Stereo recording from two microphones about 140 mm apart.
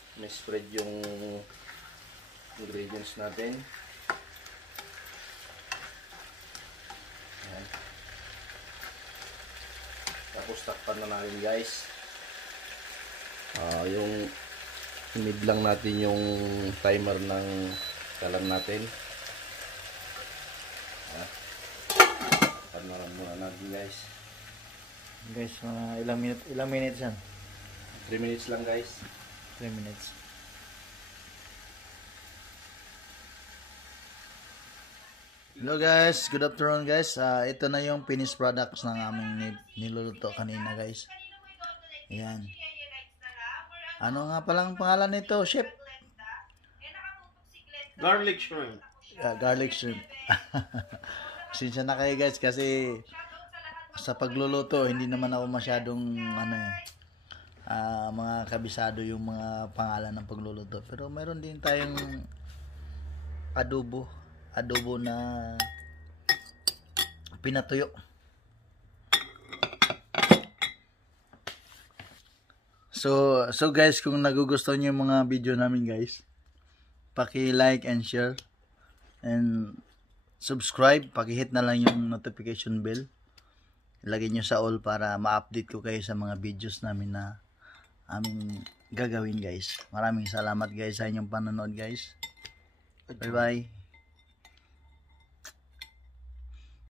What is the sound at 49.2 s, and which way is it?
Speech, 35° left (ahead or behind).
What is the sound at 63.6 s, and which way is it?
Speech, 35° left (ahead or behind).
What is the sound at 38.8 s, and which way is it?
Speech, 30° left (ahead or behind).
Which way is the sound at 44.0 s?
30° left (ahead or behind).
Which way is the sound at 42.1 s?
30° left (ahead or behind).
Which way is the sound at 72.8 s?
5° left (ahead or behind).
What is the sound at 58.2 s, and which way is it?
Speech, 35° left (ahead or behind).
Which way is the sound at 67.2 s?
35° left (ahead or behind).